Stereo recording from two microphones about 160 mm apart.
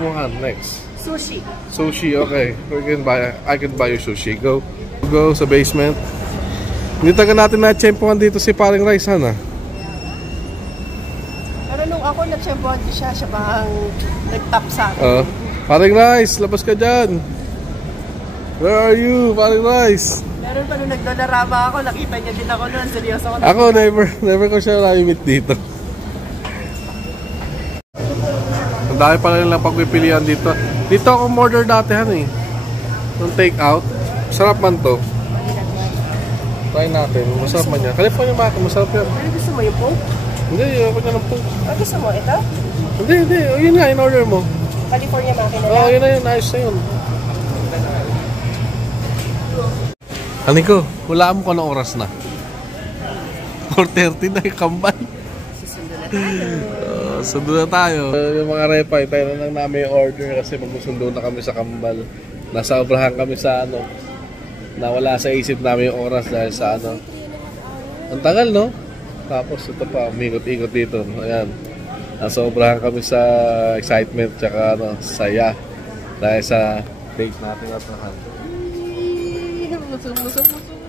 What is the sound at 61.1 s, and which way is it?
Speech, centre (ahead or behind).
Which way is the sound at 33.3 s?
10° right (ahead or behind).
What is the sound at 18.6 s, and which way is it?
Speech, 20° right (ahead or behind).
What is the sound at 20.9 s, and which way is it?
Speech, 10° left (ahead or behind).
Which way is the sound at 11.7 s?
25° right (ahead or behind).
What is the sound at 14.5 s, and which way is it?
A man's voice, 10° right (ahead or behind).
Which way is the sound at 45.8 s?
5° right (ahead or behind).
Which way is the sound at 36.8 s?
15° right (ahead or behind).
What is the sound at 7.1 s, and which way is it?
A man's voice, 10° right (ahead or behind).